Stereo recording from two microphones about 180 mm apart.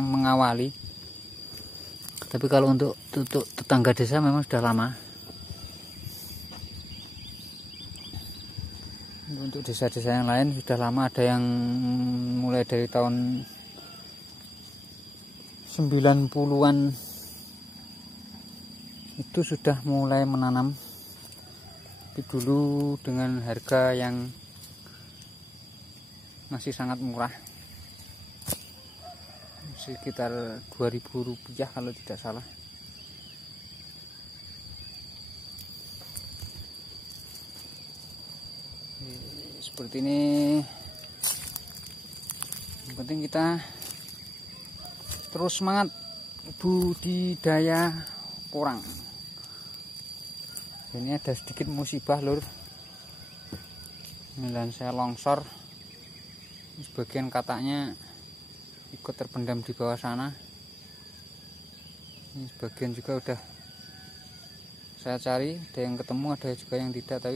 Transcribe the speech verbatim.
mengawali. Tapi kalau untuk, untuk tetangga desa memang sudah lama. Untuk desa-desa yang lain sudah lama, ada yang mulai dari tahun sembilan puluhan itu sudah mulai menanam. Tapi dulu dengan harga yang masih sangat murah, sekitar dua ribu rupiah kalau tidak salah. Seperti ini. Yang penting kita terus semangat budidaya porang. Ini ada sedikit musibah lur, ini lahan saya longsor, sebagian kataknya ikut terpendam di bawah sana. Ini sebagian juga udah saya cari, ada yang ketemu, ada juga yang tidak, tapi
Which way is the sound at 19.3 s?
10° left (ahead or behind).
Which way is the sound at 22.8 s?
10° left (ahead or behind).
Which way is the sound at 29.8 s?
5° left (ahead or behind).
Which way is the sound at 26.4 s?
5° left (ahead or behind).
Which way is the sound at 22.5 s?
10° left (ahead or behind).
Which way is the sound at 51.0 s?
10° left (ahead or behind).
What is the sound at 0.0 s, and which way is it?
Speech, 10° left (ahead or behind).